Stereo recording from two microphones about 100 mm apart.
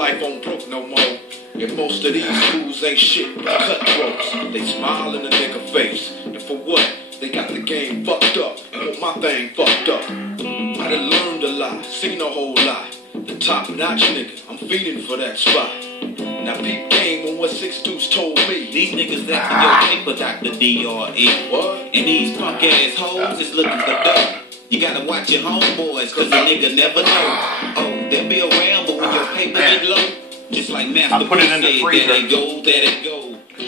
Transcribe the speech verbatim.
Life on broke no more. And most of these fools ain't shit but cutthroats. They smile in the nigga face. And for what? They got the game fucked up and want my thing fucked up. I done learned a lot, seen a whole lot. The top notch nigga, I'm feeding for that spot. Now peep game on what Six Deuce told me. These niggas after ah. your paper, Doctor D R E. What? And these punk ass hoes is looking for dough. You gotta watch your homeboys, cause a nigga never know. Oh, they'll be around, but when your paper get low, just like Master P said, there they go, there they go.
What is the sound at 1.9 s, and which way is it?
Speech, 15° left (ahead or behind).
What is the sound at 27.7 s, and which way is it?
Music, 25° left (ahead or behind).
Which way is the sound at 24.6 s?
30° left (ahead or behind).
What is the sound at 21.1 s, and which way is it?
Speech, 20° left (ahead or behind).